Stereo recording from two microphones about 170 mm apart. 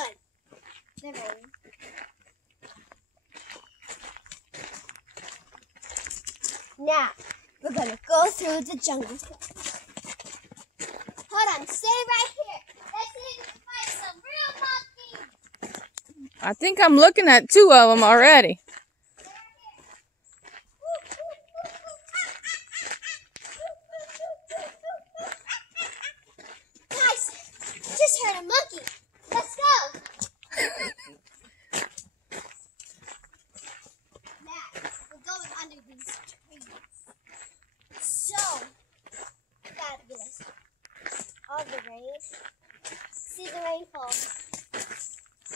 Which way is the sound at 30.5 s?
5° left (ahead or behind).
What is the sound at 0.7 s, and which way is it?
Dog, 50° right (ahead or behind).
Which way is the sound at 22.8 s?
55° right (ahead or behind).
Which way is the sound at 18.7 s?
55° right (ahead or behind).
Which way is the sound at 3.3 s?
50° right (ahead or behind).